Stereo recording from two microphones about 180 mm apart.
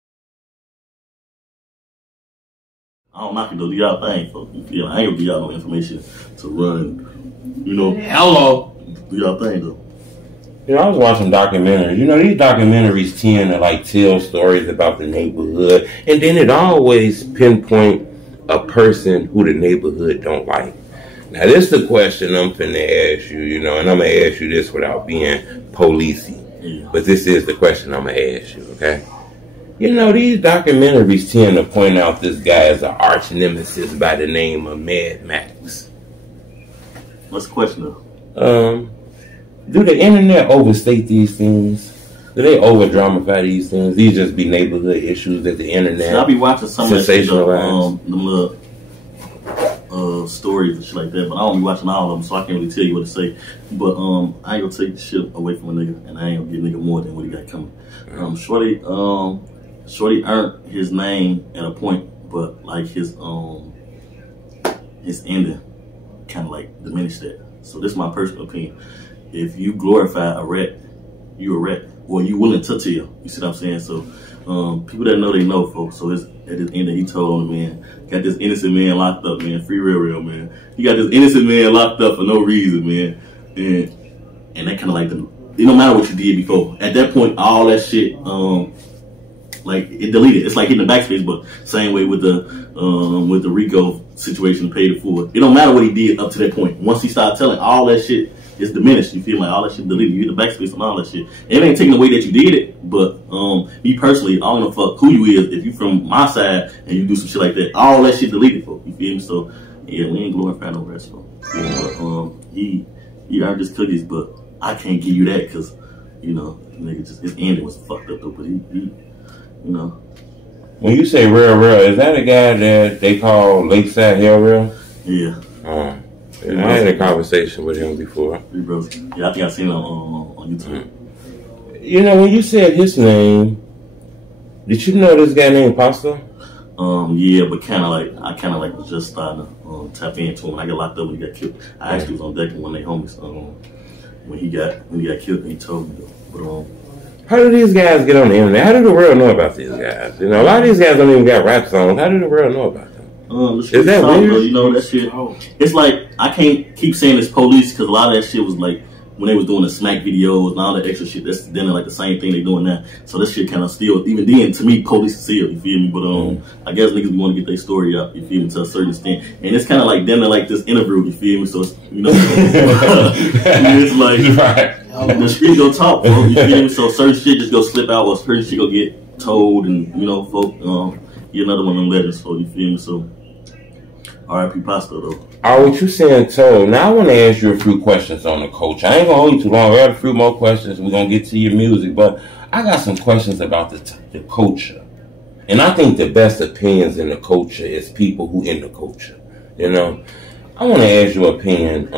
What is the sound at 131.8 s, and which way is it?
A man's voice, 30° right (ahead or behind).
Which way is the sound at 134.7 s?
25° right (ahead or behind).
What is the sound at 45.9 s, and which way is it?
Speech, 15° right (ahead or behind).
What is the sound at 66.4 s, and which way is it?
Speech, 15° right (ahead or behind).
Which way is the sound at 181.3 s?
15° right (ahead or behind).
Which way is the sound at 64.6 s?
15° right (ahead or behind).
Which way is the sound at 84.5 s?
15° right (ahead or behind).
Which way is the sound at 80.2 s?
15° right (ahead or behind).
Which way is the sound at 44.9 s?
25° right (ahead or behind).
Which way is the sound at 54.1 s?
15° right (ahead or behind).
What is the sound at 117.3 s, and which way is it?
Speech, 15° right (ahead or behind).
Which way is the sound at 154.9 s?
20° right (ahead or behind).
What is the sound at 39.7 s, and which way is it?
Speech, 25° right (ahead or behind).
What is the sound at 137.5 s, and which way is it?
A man's voice, 15° right (ahead or behind).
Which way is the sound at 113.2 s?
15° right (ahead or behind).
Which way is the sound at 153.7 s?
Centre (ahead or behind).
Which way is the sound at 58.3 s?
15° right (ahead or behind).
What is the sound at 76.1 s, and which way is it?
A man's voice, 15° right (ahead or behind).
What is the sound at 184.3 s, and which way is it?
Speech, 15° right (ahead or behind).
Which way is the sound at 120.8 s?
25° right (ahead or behind).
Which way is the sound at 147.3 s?
5° right (ahead or behind).